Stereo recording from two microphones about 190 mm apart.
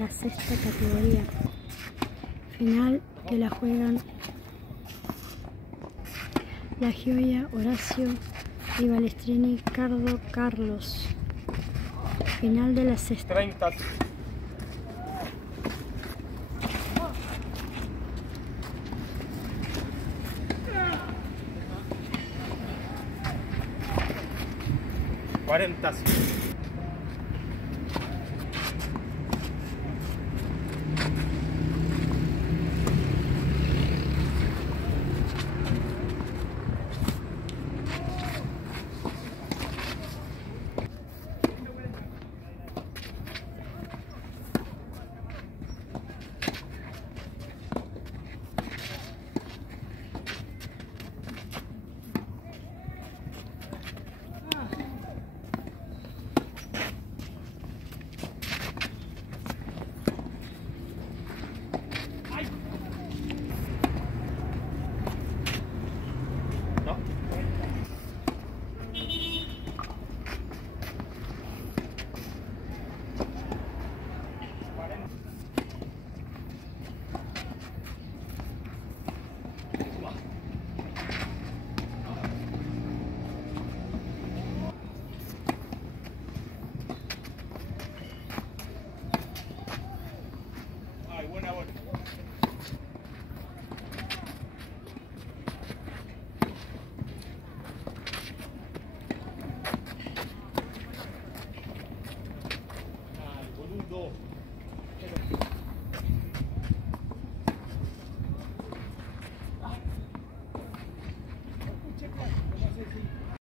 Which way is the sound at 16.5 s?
35° left (ahead or behind).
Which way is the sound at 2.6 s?
Centre (ahead or behind).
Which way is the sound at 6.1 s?
Centre (ahead or behind).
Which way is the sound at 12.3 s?
Centre (ahead or behind).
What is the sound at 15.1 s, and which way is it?
Vehicle, 10° left (ahead or behind).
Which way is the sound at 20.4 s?
55° left (ahead or behind).